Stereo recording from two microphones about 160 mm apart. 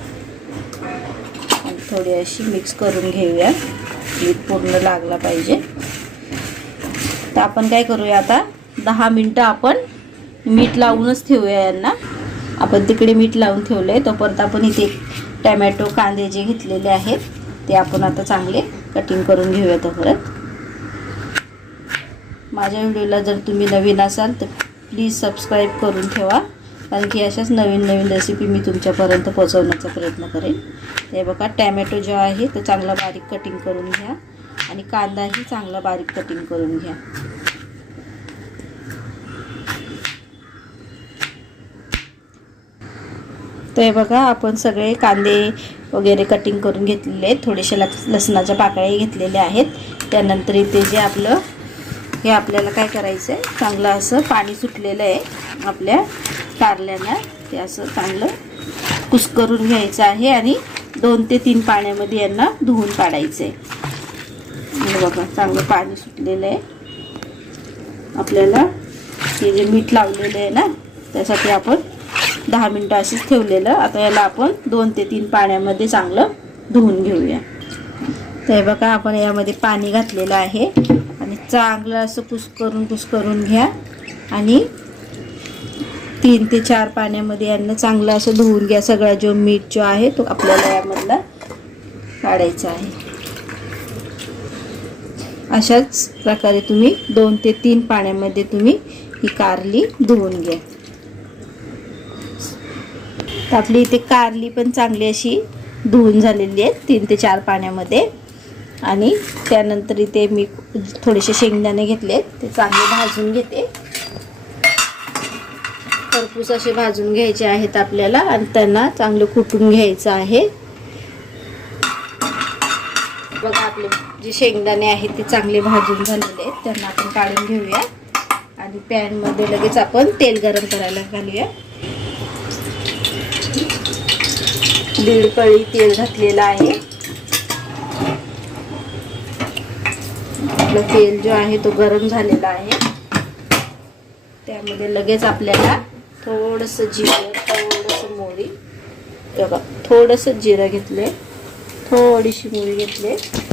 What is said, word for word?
थोडी अशी मिक्स करून घेऊया, मीठ पूर्ण लागला पाहिजे. तर आपण काय करूया आता दहा मिनटं आपण मीठ लावूनच ठेवूया यांना. आपण तिकडे मीठ लावून ठेवले, तोपर्यंत आपण इथे टोमॅटो कांदे जे घेतलेले आहेत ते आपण आता चांगले कटिंग करून घेऊया. तोपर्यंत माझ्या व्हिडिओला जर तुम्ही नवीन असाल तर प्लीज सबस्क्राईब करून ठेवा, कारण की अशाच नवीन नवीन रेसिपी मी तुमच्यापर्यंत पोहोचवण्याचा प्रयत्न करेन. ते बघा टॅमॅटो जो आहे तो चांगला बारीक कटिंग करून घ्या आणि कांदाही चांगला बारीक कटिंग करून घ्या. तर हे बघा आपण सगळे कांदे वगैरे कटिंग करून घेतलेले आहेत. थोडेसे लस लसणाच्या पाकळ्या घेतलेल्या आहेत. त्यानंतर इथे जे आपलं हे आपल्याला काय करायचं आहे, चांगलं असं पाणी सुटलेलं आहे आपल्या कारल्यांना, ते असं चांगलं कुस्करून घ्यायचं आहे आणि दोन ते तीन पाण्यामध्ये यांना धुवून काढायचं आहे. हे बघा चांगलं पाणी सुटलेलं आहे. आपल्याला हे जे मीठ लावलेलं आहे ना, त्यासाठी आपण दहा मिनटं अशीच ठेवलेलं. आता याला आपण दोन ते तीन पाण्यामध्ये चांगलं धुवून घेऊया. तर हे बघा आपण यामध्ये पाणी घातलेलं आहे आणि चांगलं असं कुस्करून कुस्करून घ्या आणि तीन ते चार पाण्यामध्ये यांना चांगलं असं धुवून घ्या. सगळा जो मीठ जो आहे तो आपल्याला यामधला काढायचा आहे. अशाच प्रकारे तुम्ही दोन ते तीन पाण्यामध्ये तुम्ही ही कारली धुवून घ्या. तर आपली इथे कारली पण चांगली अशी धुवून झालेली आहे तीन ते चार पाण्यामध्ये. आणि त्यानंतर इथे मी थोडेसे शेंगदाणे घेतले, ते चांगले भाजून घेते. खरपूस असे भाजून घ्यायचे आहेत आपल्याला आणि त्यांना चांगलं कुटून घ्यायचं आहे. बघा आपले जे शेंगदाणे आहेत ते चांगले भाजून झालेले आहेत, त्यांना आपण काढून घेऊया आणि पॅनमध्ये लगेच आपण तेल गरम करायला घालूया. दीड पळी तेल घातलेलं आहे. आपलं तेल जो आहे तो गरम झालेला आहे. त्यामध्ये लगेच आपल्याला थोडंसं जिरं, थोडंसं मोहरी, बघा थोडंसं जिरं घेतले, थोडीशी मोहरी घेतले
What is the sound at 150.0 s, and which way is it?
A woman's voice, 55° left (ahead or behind).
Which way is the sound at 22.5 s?
50° left (ahead or behind).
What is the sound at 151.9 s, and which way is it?
Speech, centre (ahead or behind).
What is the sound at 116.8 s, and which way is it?
A woman's voice, 55° left (ahead or behind).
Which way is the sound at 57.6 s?
Centre (ahead or behind).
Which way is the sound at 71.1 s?
Centre (ahead or behind).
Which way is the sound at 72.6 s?
Centre (ahead or behind).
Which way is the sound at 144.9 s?
50° left (ahead or behind).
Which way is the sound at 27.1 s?
50° left (ahead or behind).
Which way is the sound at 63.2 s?
Centre (ahead or behind).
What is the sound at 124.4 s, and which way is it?
A woman's voice, 50° left (ahead or behind).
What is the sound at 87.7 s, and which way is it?
A woman's voice, centre (ahead or behind).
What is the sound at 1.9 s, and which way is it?
Speech, 55° right (ahead or behind).